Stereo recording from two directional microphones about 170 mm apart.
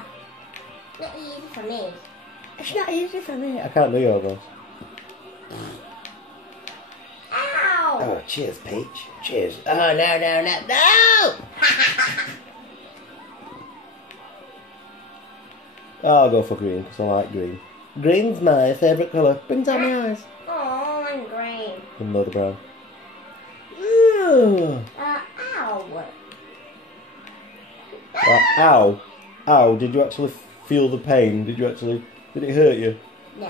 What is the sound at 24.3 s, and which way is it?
Speech, 50° left (ahead or behind).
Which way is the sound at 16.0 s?
50° left (ahead or behind).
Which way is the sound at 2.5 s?
50° left (ahead or behind).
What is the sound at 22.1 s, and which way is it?
Speech, 45° left (ahead or behind).